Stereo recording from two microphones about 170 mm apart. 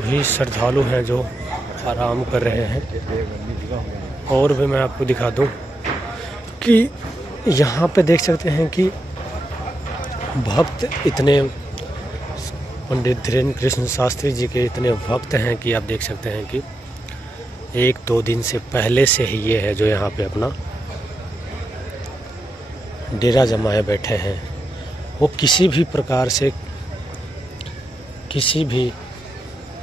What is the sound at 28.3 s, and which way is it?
Speech, 30° left (ahead or behind).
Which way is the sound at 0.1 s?
10° left (ahead or behind).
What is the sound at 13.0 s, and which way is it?
Speech, 20° left (ahead or behind).